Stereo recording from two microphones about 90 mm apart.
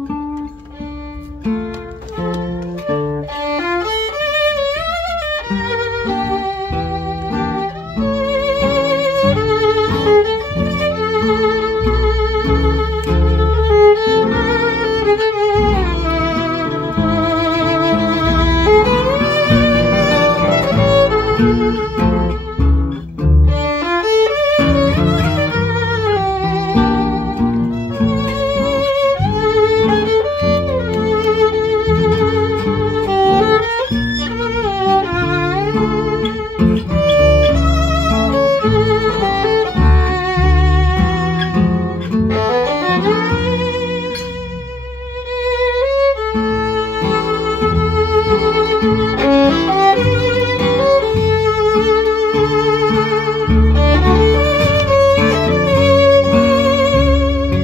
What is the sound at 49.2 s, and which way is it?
Music, 30° right (ahead or behind).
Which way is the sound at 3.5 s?
35° right (ahead or behind).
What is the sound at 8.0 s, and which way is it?
Music, 30° right (ahead or behind).